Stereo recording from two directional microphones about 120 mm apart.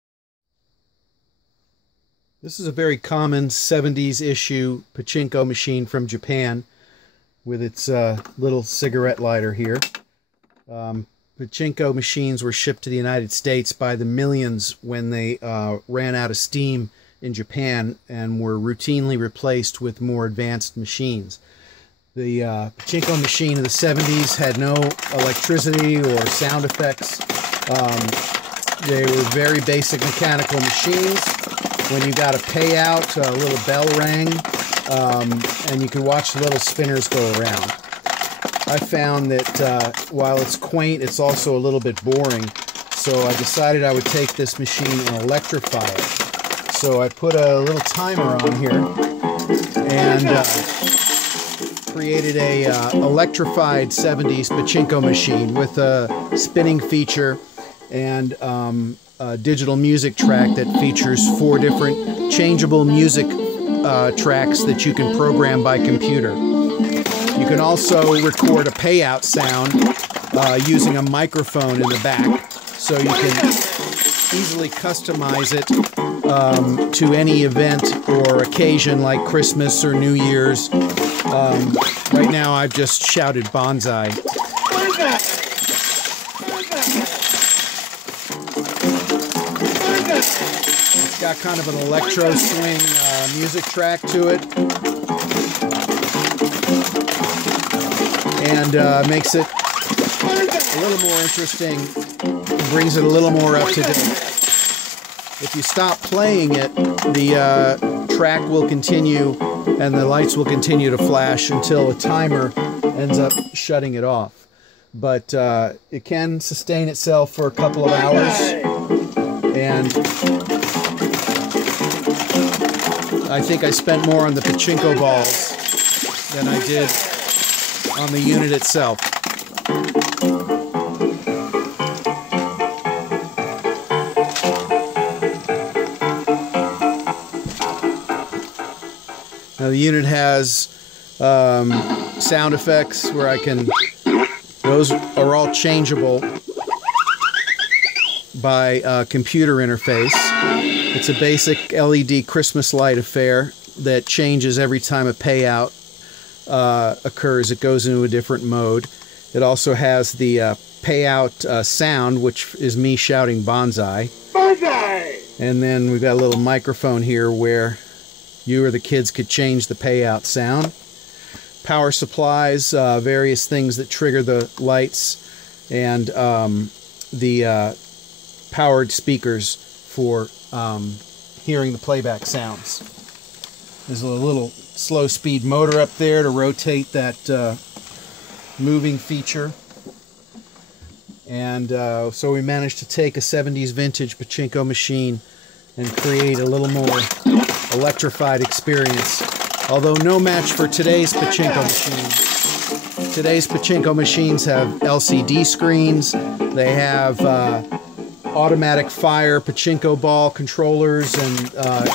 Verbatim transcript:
This is a very common seventies issue pachinko machine from Japan with its uh, little cigarette lighter here. Um, pachinko machines were shipped to the United States by the millions when they uh, ran out of steam in Japan and were routinely replaced with more advanced machines. The uh, pachinko machine of the seventies had no electricity or sound effects. Um, they were very basic mechanical machines. When you got a payout, a little bell rang, um, and you could watch the little spinners go around. I found that uh, while it's quaint, it's also a little bit boring, so I decided I would take this machine and electrify it. So I put a little timer on here and uh, created a uh, electrified seventies pachinko machine with a spinning feature and um, a digital music track that features four different changeable music uh, tracks that you can program by computer. You can also record a payout sound uh, using a microphone in the back, so you can easily customize it um, to any event or occasion like Christmas or New Year's. Um, right now I've just shouted bonsai. It's got kind of an electro swing uh, music track to it, and uh, makes it a little more interesting, brings it a little more up to date. If you stop playing it, the uh, track will continue and the lights will continue to flash until a timer ends up shutting it off. But uh, it can sustain itself for a couple of hours, and I think I spent more on the pachinko balls than I did on the unit itself. Now the unit has um, sound effects where I can, those are all changeable by uh, computer interface. It's a basic L E D Christmas light affair that changes every time a payout uh, occurs. It goes into a different mode. It also has the uh, payout uh, sound, which is me shouting bonsai. Bonsai! And then we've got a little microphone here where you or the kids could change the payout sound. Power supplies, uh, various things that trigger the lights, and um, the uh, powered speakers for um, hearing the playback sounds. There's a little slow speed motor up there to rotate that uh, moving feature. And uh, so we managed to take a seventies vintage pachinko machine and create a little more electrified experience. Although no match for today's pachinko machines. Today's pachinko machines have L C D screens. They have uh, automatic fire pachinko ball controllers and uh,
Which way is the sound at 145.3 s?
40° left (ahead or behind).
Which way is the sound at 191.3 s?
40° left (ahead or behind).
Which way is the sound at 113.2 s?
35° left (ahead or behind).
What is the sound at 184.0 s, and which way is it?
Speech, 50° left (ahead or behind).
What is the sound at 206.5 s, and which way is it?
Speech, 35° left (ahead or behind).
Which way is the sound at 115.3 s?
30° left (ahead or behind).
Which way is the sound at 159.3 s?
35° left (ahead or behind).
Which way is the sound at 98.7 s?
40° left (ahead or behind).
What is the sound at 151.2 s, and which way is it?
Speech, 35° left (ahead or behind).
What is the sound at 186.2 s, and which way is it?
Speech, 50° left (ahead or behind).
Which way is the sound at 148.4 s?
40° left (ahead or behind).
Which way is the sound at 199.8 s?
50° left (ahead or behind).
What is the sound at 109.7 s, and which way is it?
Speech, 35° left (ahead or behind).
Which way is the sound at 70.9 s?
45° left (ahead or behind).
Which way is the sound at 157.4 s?
40° left (ahead or behind).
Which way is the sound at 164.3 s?
10° right (ahead or behind).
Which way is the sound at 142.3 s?
45° left (ahead or behind).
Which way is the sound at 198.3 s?
40° left (ahead or behind).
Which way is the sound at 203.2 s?
40° left (ahead or behind).